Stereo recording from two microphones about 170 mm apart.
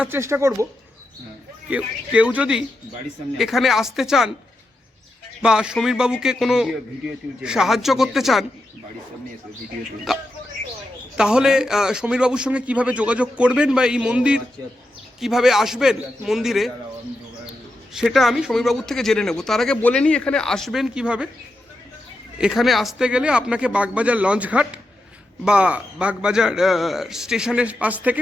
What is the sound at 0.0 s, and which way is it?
Speech, 15° right (ahead or behind).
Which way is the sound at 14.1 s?
5° right (ahead or behind).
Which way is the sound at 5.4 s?
5° right (ahead or behind).